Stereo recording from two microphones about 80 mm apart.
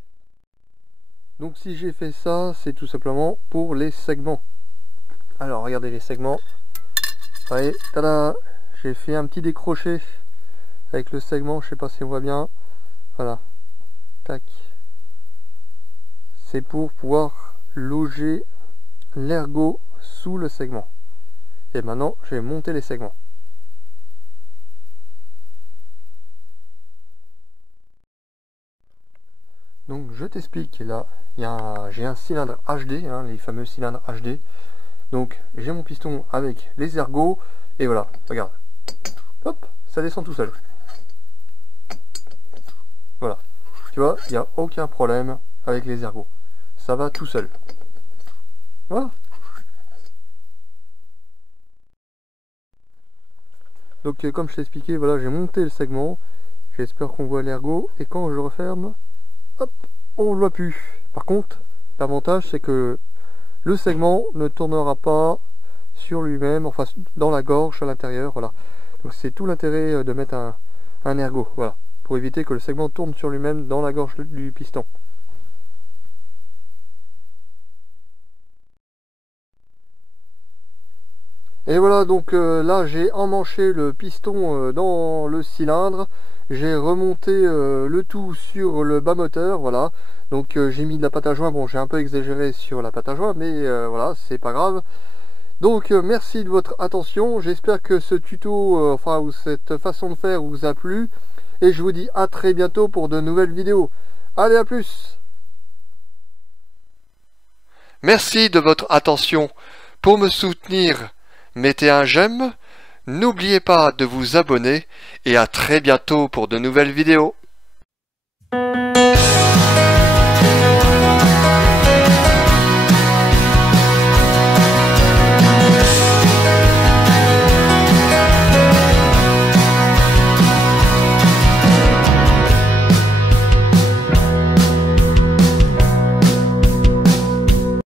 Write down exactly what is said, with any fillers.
Donc si j'ai fait ça, c'est tout simplement pour les segments. Alors regardez les segments. Vous voyez, tada, j'ai fait un petit décroché avec le segment, je sais pas si on voit bien. Voilà. Tac. C'est pour pouvoir loger l'ergot sous le segment. Et maintenant, je vais monter les segments. Donc je t'explique, là j'ai un cylindre H D, hein, les fameux cylindres H D. Donc j'ai mon piston avec les ergots, et voilà, regarde, hop, ça descend tout seul. Voilà, tu vois, il n'y a aucun problème avec les ergots, ça va tout seul. Voilà. Donc comme je t'ai expliqué, voilà, j'ai monté le segment, j'espère qu'on voit l'ergot, et quand je le referme, hop, on ne le voit plus. Par contre, l'avantage c'est que le segment ne tournera pas sur lui-même, enfin dans la gorge à l'intérieur, voilà. Donc c'est tout l'intérêt de mettre un, un ergot, voilà, pour éviter que le segment tourne sur lui-même dans la gorge du piston. Et voilà, donc euh, là j'ai emmanché le piston euh, dans le cylindre, j'ai remonté euh, le tout sur le bas moteur, voilà. Donc euh, j'ai mis de la pâte à joint, bon j'ai un peu exagéré sur la pâte à joint, mais euh, voilà, c'est pas grave. Donc euh, merci de votre attention, j'espère que ce tuto, euh, enfin ou cette façon de faire vous a plu, et je vous dis à très bientôt pour de nouvelles vidéos. Allez, à plus! Merci de votre attention. Pour me soutenir, mettez un j'aime, n'oubliez pas de vous abonner, et à très bientôt pour de nouvelles vidéos.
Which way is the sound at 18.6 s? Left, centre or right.
Centre.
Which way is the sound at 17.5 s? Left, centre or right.
Centre.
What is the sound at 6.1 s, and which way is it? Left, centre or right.
Cutlery, centre.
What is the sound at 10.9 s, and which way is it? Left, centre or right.
Speech, centre.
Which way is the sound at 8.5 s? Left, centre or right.
Centre.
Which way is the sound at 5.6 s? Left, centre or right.
Centre.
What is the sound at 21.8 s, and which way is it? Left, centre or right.
Speech, centre.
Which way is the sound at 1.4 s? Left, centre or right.
Centre.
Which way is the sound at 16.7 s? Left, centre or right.
Centre.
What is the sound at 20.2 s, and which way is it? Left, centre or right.
Speech, centre.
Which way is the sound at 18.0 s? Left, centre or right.
Left.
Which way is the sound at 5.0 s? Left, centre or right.
Centre.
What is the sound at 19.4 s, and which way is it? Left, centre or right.
Speech, centre.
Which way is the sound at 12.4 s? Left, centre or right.
Centre.